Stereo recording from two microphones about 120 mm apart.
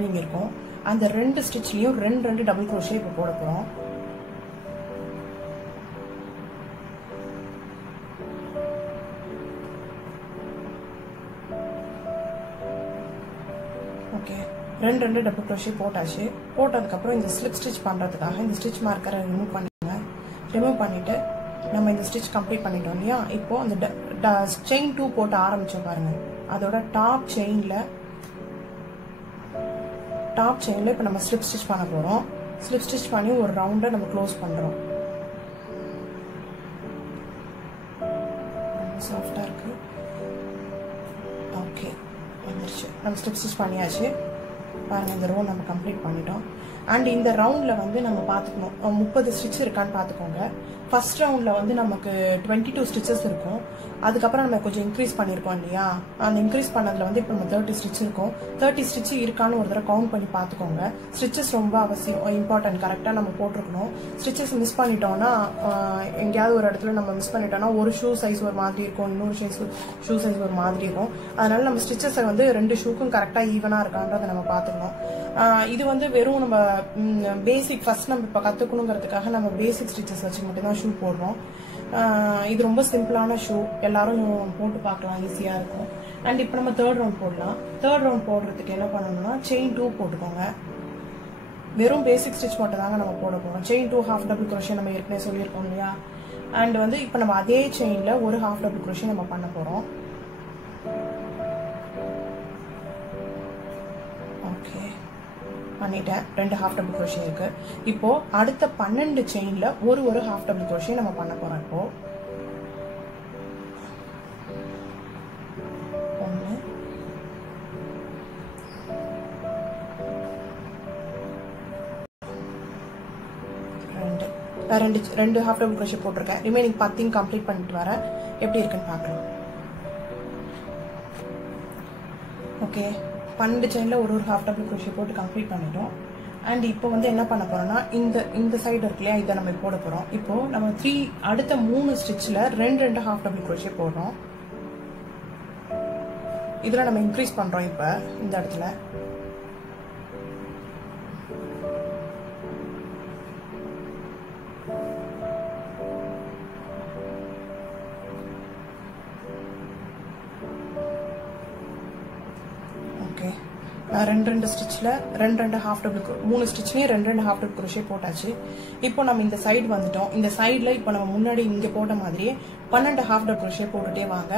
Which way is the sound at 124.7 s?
40° right (ahead or behind).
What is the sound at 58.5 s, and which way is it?
A woman's voice, 50° right (ahead or behind).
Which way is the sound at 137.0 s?
50° right (ahead or behind).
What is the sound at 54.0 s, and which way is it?
A woman's voice, 50° right (ahead or behind).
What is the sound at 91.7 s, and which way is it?
A woman's voice, 55° right (ahead or behind).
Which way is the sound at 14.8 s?
50° right (ahead or behind).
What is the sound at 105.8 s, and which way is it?
A woman's voice, 45° right (ahead or behind).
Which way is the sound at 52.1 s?
50° right (ahead or behind).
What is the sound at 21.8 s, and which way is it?
A woman's voice, 50° right (ahead or behind).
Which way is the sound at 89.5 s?
60° right (ahead or behind).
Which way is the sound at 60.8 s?
45° right (ahead or behind).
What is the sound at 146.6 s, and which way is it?
A woman's voice, 40° right (ahead or behind).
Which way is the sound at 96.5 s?
60° right (ahead or behind).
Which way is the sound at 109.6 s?
50° right (ahead or behind).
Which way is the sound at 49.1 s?
50° right (ahead or behind).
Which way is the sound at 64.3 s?
50° right (ahead or behind).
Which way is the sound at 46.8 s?
50° right (ahead or behind).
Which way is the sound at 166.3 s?
50° right (ahead or behind).